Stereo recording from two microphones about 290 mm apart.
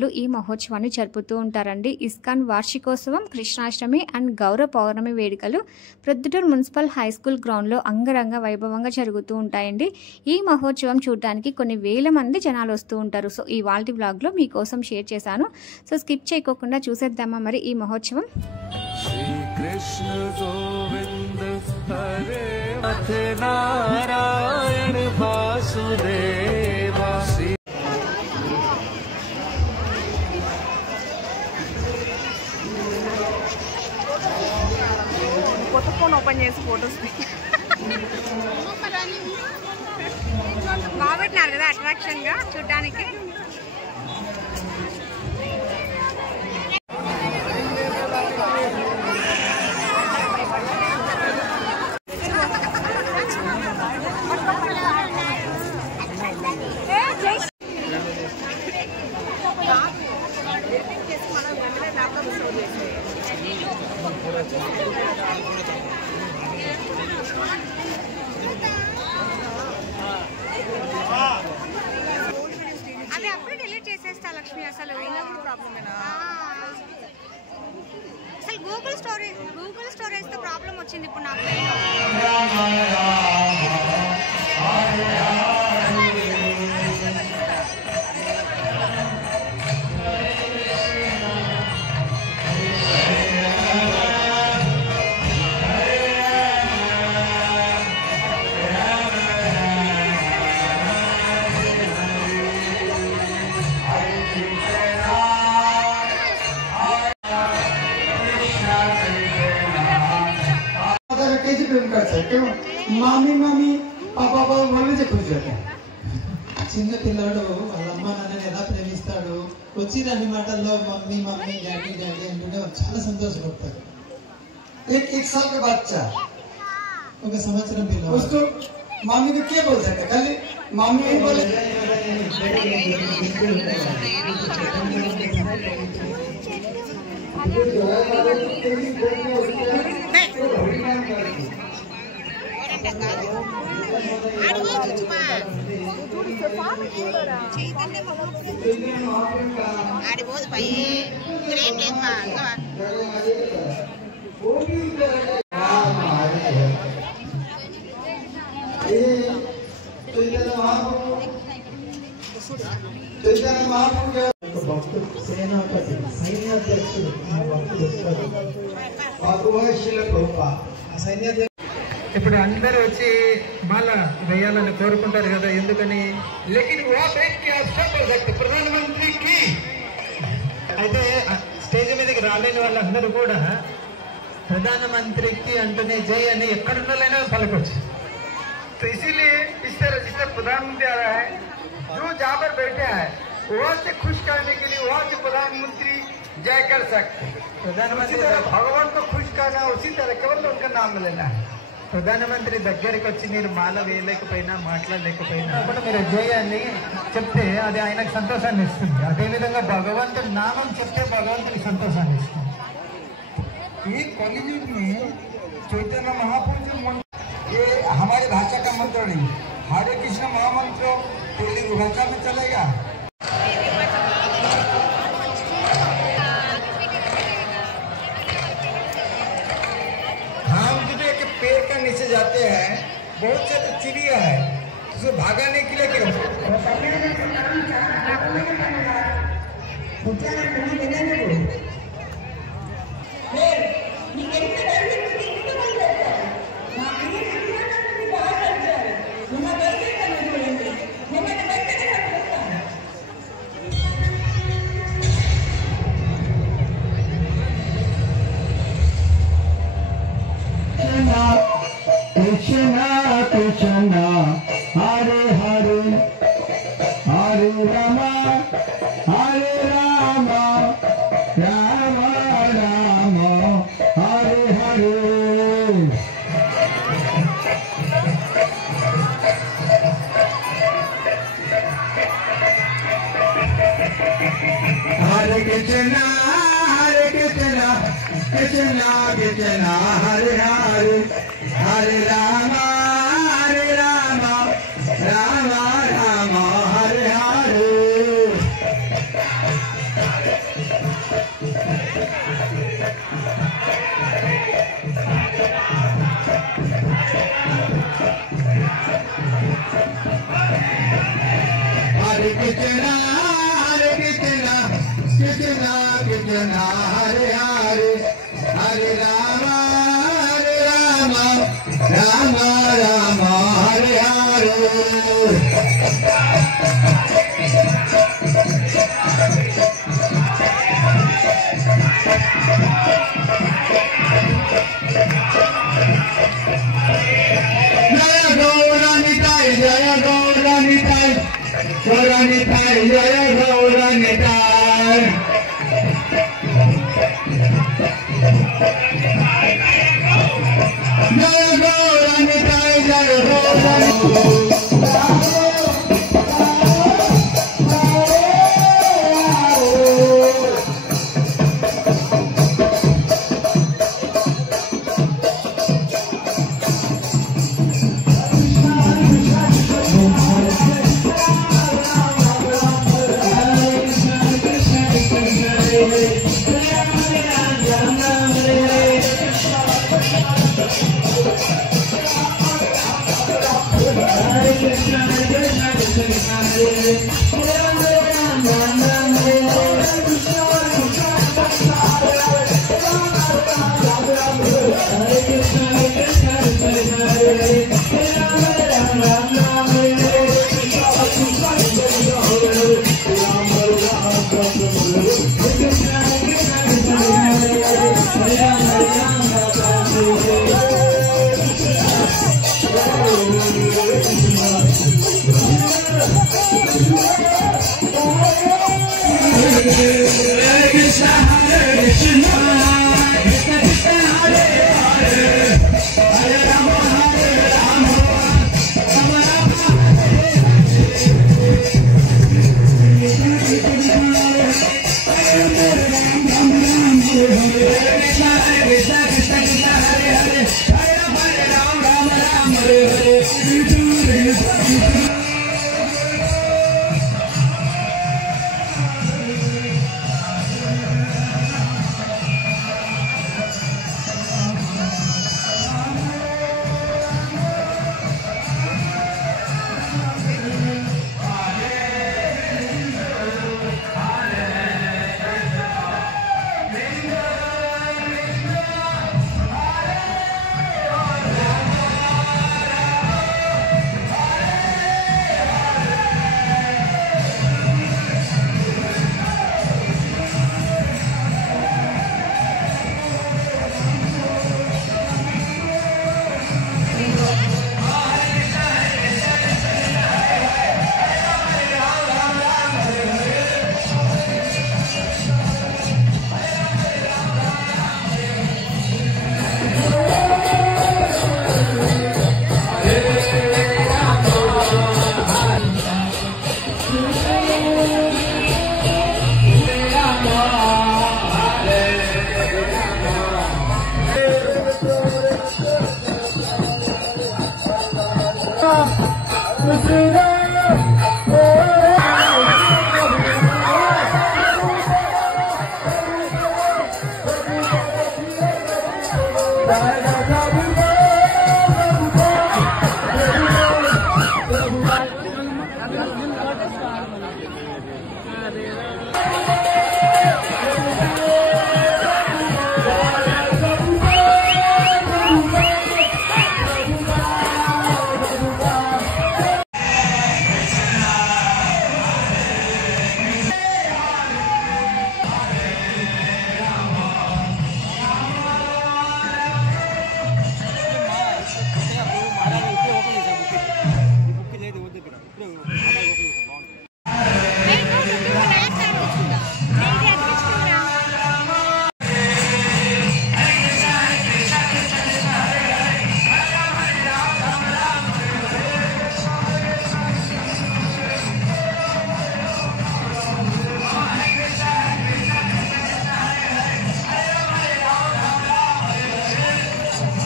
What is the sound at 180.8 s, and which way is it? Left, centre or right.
A man's voice, right.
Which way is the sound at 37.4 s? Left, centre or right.
Centre.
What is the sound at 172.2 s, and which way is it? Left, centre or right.
A man's voice, right.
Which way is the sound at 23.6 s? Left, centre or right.
Centre.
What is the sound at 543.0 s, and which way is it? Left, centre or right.
Music, centre.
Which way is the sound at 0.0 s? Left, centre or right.
Left.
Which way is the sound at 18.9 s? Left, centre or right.
Centre.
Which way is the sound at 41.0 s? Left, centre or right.
Centre.